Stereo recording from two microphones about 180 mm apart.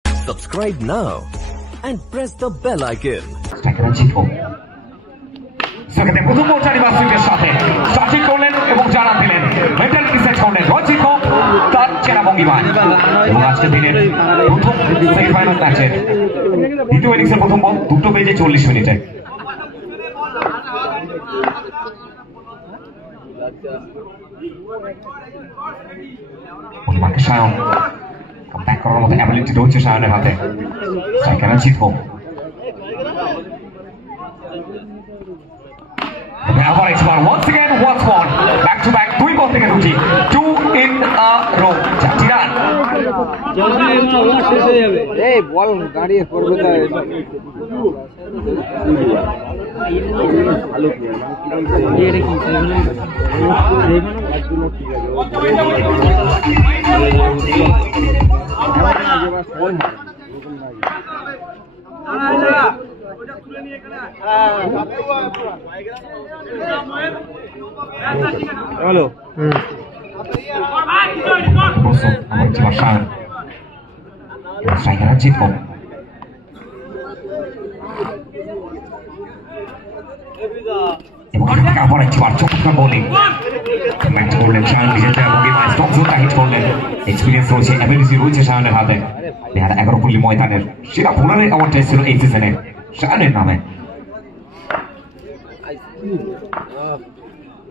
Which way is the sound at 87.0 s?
35° right (ahead or behind).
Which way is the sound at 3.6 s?
35° right (ahead or behind).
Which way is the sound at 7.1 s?
35° right (ahead or behind).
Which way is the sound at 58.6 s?
35° right (ahead or behind).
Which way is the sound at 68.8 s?
50° right (ahead or behind).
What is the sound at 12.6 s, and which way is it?
Speech, 60° right (ahead or behind).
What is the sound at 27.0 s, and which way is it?
A man's voice, 35° right (ahead or behind).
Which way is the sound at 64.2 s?
40° left (ahead or behind).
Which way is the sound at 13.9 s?
55° right (ahead or behind).